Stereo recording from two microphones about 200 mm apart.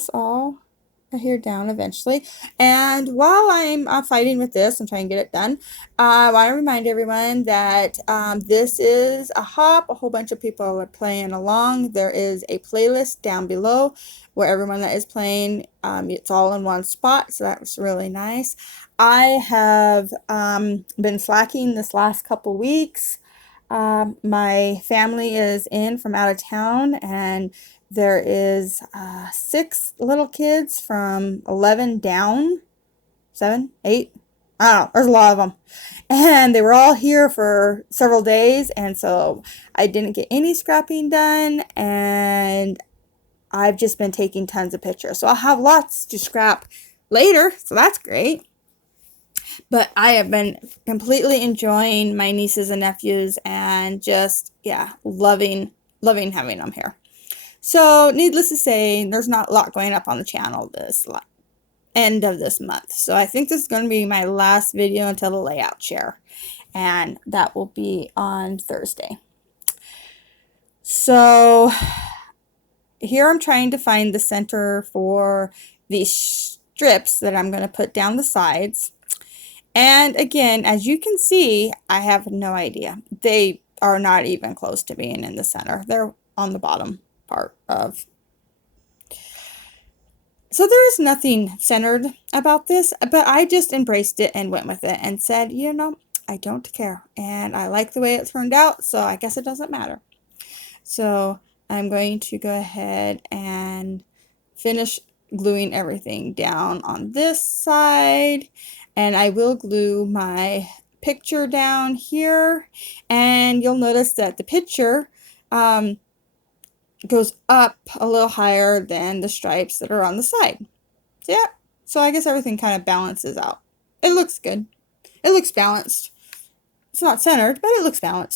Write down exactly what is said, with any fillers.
all hair down eventually. And while I'm uh, fighting with this and trying to get it done, uh, I want to remind everyone that um, this is a hop. A whole bunch of people are playing along. There is a playlist down below where everyone that is playing, um, it's all in one spot, so that's really nice. I have um, been slacking this last couple weeks. Um, my family is in from out of town, and there is uh, six little kids from eleven down, seven, eight, I don't know, there's a lot of them. And they were all here for several days, and so I didn't get any scrapping done, and I've just been taking tons of pictures. So I'll have lots to scrap later, so that's great. But I have been completely enjoying my nieces and nephews and just, yeah, loving, loving having them here. So, needless to say, there's not a lot going up on the channel this end of this month. So, I think this is going to be my last video until the layout chair. And that will be on Thursday. So, here I'm trying to find the center for these strips that I'm going to put down the sides. And again, as you can see, I have no idea. They are not even close to being in the center. They're on the bottom part of. So there is nothing centered about this, but I just embraced it and went with it and said, you know, I don't care. And I like the way it turned out, so I guess it doesn't matter. So I'm going to go ahead and finish gluing everything down on this side. And I will glue my picture down here. And you'll notice that the picture um, goes up a little higher than the stripes that are on the side. So yeah, so I guess everything kind of balances out. It looks good. It looks balanced. It's not centered, but it looks balanced.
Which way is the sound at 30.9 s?
15° left (ahead or behind).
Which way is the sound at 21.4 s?
15° left (ahead or behind).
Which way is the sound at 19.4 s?
15° left (ahead or behind).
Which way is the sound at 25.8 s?
15° left (ahead or behind).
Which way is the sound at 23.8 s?
15° left (ahead or behind).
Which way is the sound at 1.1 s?
20° left (ahead or behind).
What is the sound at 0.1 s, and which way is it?
Speech, 35° left (ahead or behind).